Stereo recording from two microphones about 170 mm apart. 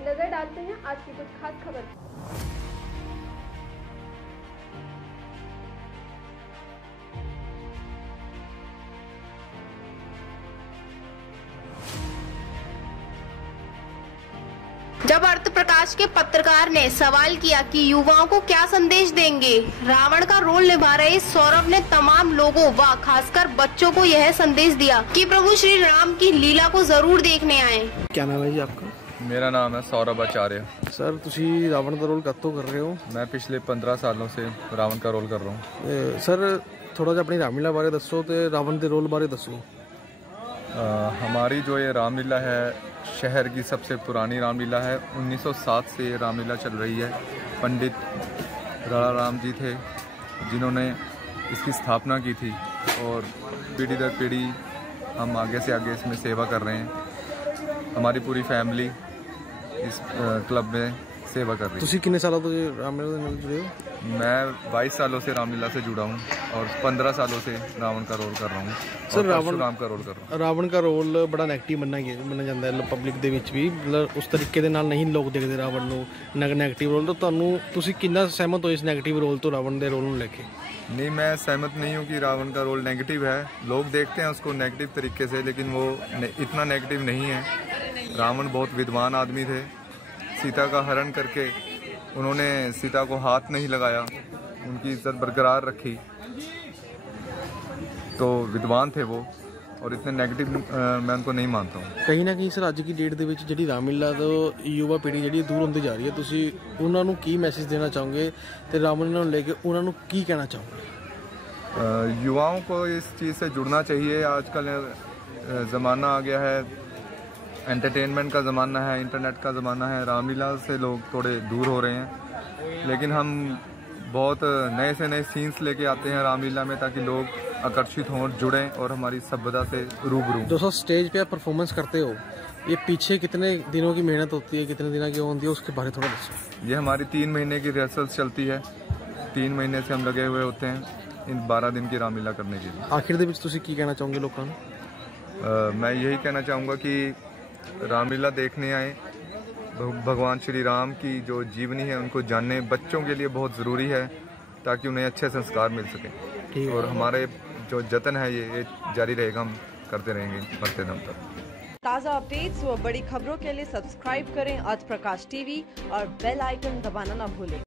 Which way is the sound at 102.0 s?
30° left (ahead or behind).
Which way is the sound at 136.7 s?
10° left (ahead or behind).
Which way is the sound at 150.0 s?
10° left (ahead or behind).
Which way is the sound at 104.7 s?
35° left (ahead or behind).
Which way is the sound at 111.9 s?
5° left (ahead or behind).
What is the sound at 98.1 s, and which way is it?
Speech, 10° left (ahead or behind).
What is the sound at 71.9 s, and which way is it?
Speech, 5° left (ahead or behind).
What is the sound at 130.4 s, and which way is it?
Speech, 35° left (ahead or behind).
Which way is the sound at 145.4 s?
5° left (ahead or behind).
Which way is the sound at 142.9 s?
25° left (ahead or behind).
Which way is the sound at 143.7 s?
25° left (ahead or behind).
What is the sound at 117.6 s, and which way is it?
Speech, 10° left (ahead or behind).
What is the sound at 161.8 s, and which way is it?
Speech, centre (ahead or behind).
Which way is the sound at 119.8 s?
15° left (ahead or behind).